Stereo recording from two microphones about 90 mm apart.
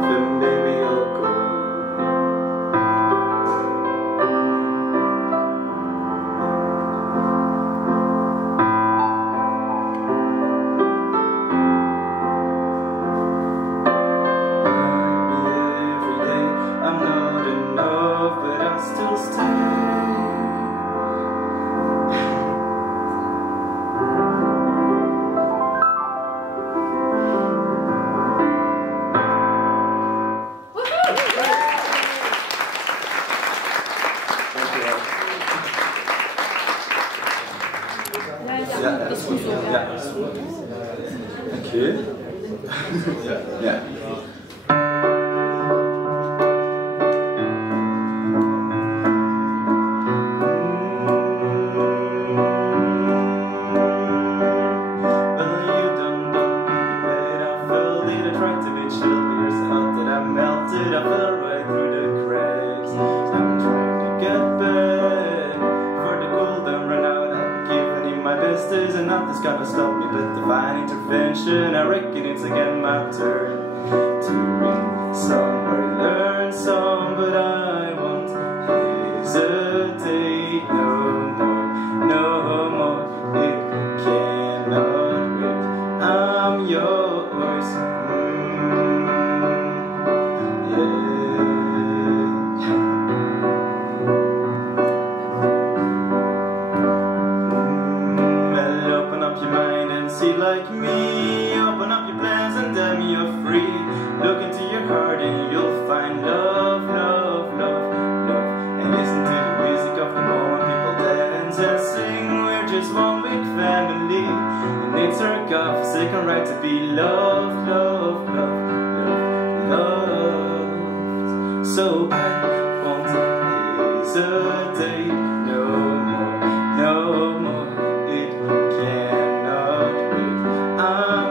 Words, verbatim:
then baby I'll go. Ja, dat is goed. Ja, dat is goed. Dank je. Ja. Ja. And nothing's gonna stop me but divine intervention. I reckon it's again my turn to read some or learn some, but I won't hesitate no more, no more. It cannot wait. I'm yours. Mm, yeah. See like me, open up your plans and then you're free. Look into your heart and you'll find love, love, love, love. And listen to the music of the moment, people dance and sing. We're just one big family, and it's our God-forsaken right to be loved, loved, loved, loved, loved. So I won't hesitate no more, no more. It can't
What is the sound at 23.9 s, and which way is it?
Music, 40° right (ahead or behind).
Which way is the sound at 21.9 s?
30° right (ahead or behind).